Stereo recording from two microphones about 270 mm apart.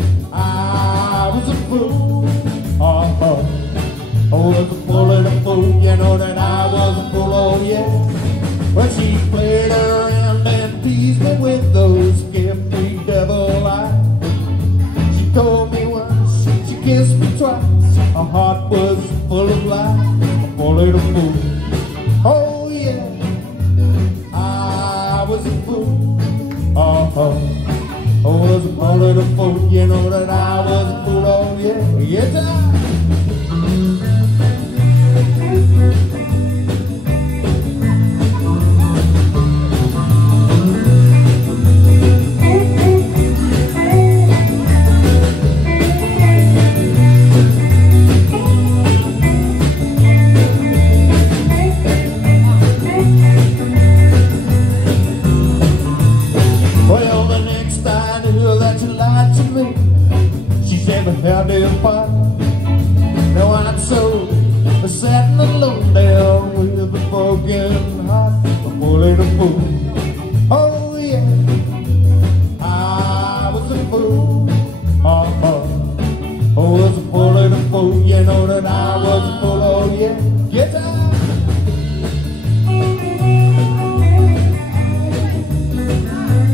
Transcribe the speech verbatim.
I was a fool, uh-huh. I was a fool and a fool, you know that I was a fool, oh yeah. But she played around and teased me with those carefree devil eyes. She told me once, she kissed me twice, her heart was full of lies. A poor little fool, oh yeah. I was a fool, uh-huh. I was a poor little fool, you know that I was a fool, oh yeah. Yes, I how they fight. Now I'm so sad and alone down with a broken heart. A poor little fool, oh yeah. I was a fool, uh-huh. I was a poor little fool, you know that I was a fool, oh yeah. Get out.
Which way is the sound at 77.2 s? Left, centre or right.
Centre.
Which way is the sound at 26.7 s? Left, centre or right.
Centre.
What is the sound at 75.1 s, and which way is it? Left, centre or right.
Music, centre.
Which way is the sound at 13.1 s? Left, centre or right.
Centre.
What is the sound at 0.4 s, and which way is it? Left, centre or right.
Music, centre.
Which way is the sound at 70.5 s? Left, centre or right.
Centre.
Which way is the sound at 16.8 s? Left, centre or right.
Centre.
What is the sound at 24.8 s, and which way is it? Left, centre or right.
Music, centre.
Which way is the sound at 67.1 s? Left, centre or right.
Centre.